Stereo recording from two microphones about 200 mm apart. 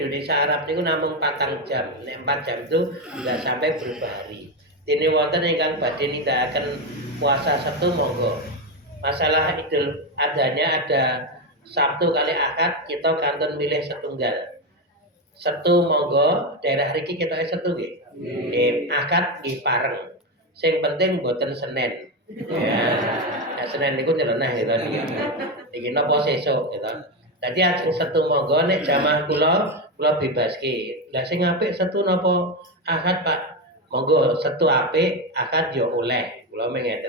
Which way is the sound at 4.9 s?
55° right (ahead or behind).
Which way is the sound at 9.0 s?
55° right (ahead or behind).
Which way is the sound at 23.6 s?
55° right (ahead or behind).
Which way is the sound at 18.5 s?
55° right (ahead or behind).